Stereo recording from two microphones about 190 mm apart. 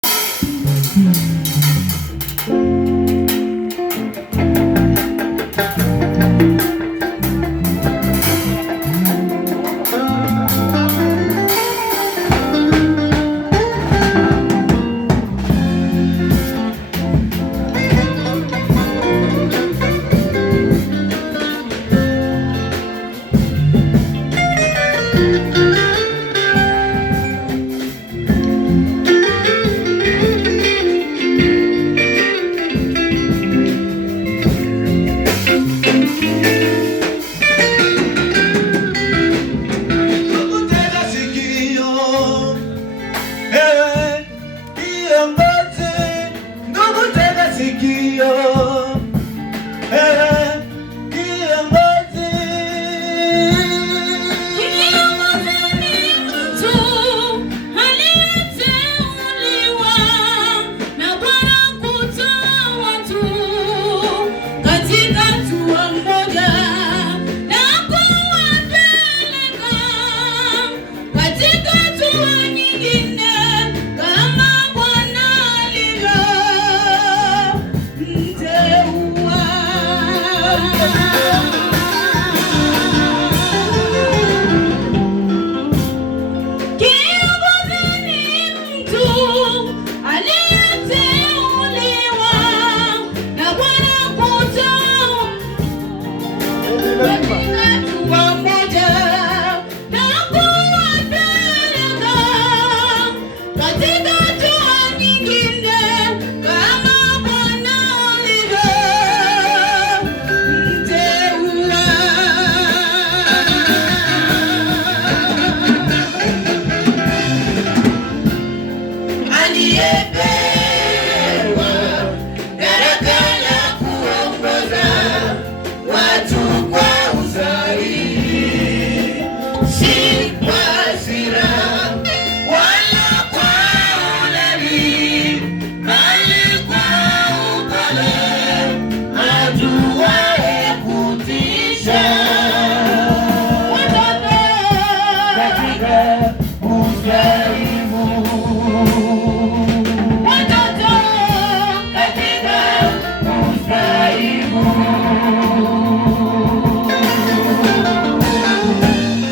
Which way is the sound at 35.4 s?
45° right (ahead or behind).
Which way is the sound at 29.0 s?
40° right (ahead or behind).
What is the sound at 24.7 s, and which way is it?
Music, 45° right (ahead or behind).